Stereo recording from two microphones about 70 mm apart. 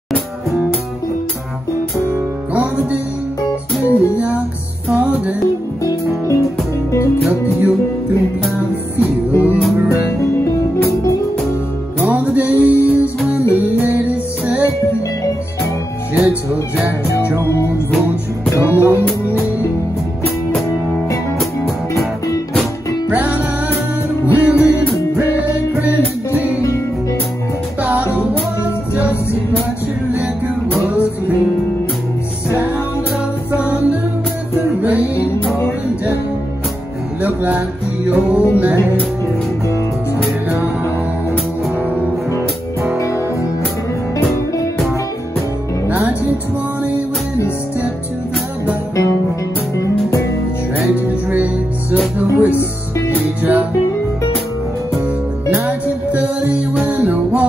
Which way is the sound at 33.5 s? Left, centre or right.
Right.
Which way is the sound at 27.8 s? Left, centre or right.
Right.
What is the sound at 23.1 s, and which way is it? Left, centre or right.
Music, right.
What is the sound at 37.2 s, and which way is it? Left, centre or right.
Music, right.